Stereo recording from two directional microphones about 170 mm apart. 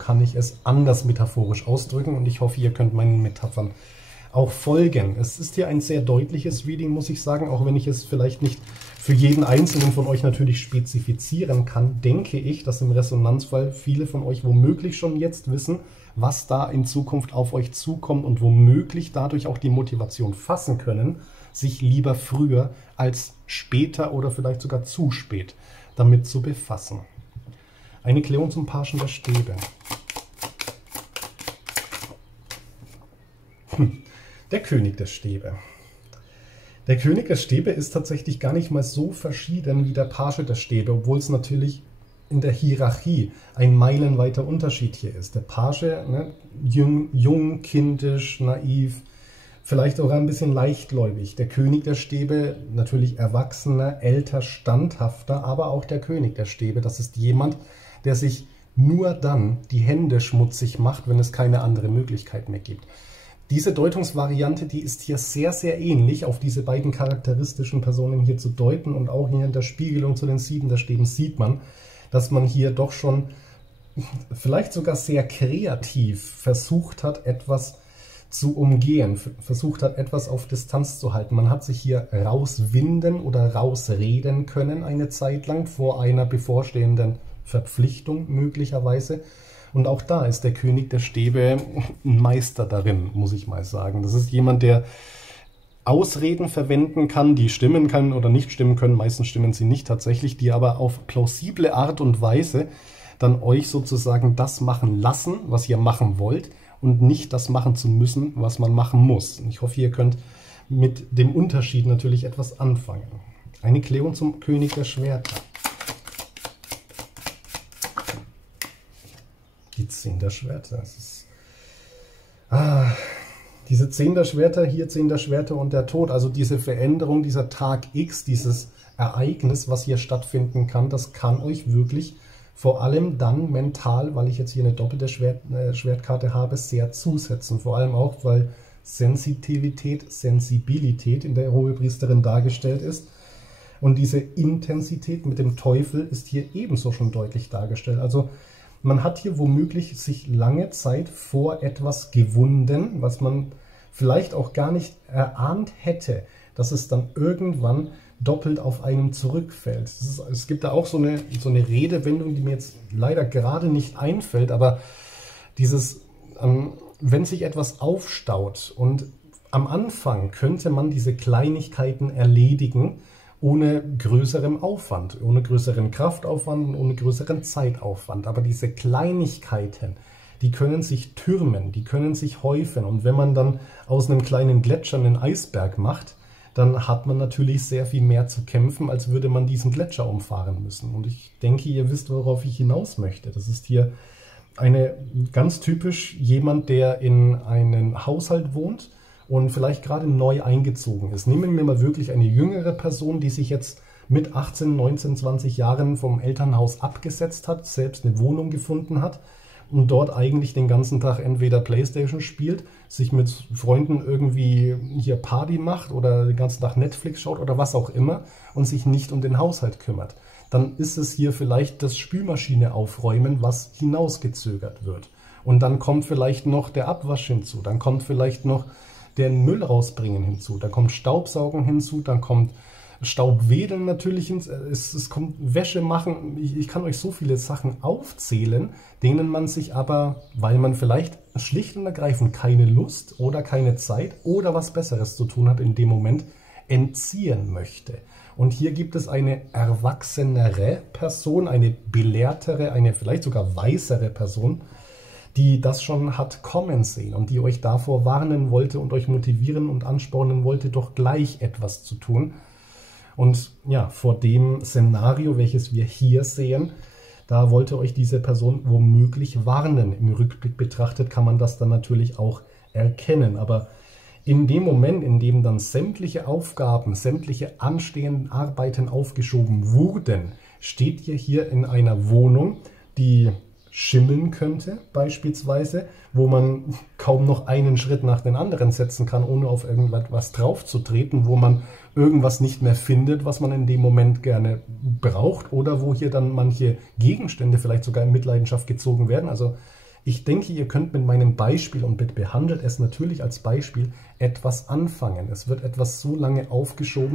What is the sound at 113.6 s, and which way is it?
Cash register, 5° right (ahead or behind).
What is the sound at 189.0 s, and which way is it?
Speech, 15° right (ahead or behind).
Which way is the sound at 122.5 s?
20° right (ahead or behind).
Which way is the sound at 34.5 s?
15° right (ahead or behind).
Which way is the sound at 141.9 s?
20° right (ahead or behind).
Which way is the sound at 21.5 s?
5° right (ahead or behind).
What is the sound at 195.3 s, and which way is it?
Speech, 10° right (ahead or behind).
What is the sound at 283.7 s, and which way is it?
Speech, 10° right (ahead or behind).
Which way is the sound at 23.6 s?
5° right (ahead or behind).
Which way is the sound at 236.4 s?
10° right (ahead or behind).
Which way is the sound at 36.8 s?
15° right (ahead or behind).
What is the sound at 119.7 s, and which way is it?
Speech, 15° right (ahead or behind).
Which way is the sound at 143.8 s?
15° right (ahead or behind).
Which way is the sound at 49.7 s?
15° right (ahead or behind).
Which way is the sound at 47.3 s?
15° right (ahead or behind).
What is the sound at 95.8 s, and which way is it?
Speech, 5° left (ahead or behind).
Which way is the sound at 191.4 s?
10° right (ahead or behind).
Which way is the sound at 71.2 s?
15° right (ahead or behind).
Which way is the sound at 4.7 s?
5° right (ahead or behind).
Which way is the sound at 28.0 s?
10° right (ahead or behind).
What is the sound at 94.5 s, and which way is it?
Speech, 5° right (ahead or behind).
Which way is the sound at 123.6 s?
15° right (ahead or behind).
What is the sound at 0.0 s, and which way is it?
Speech, 20° right (ahead or behind).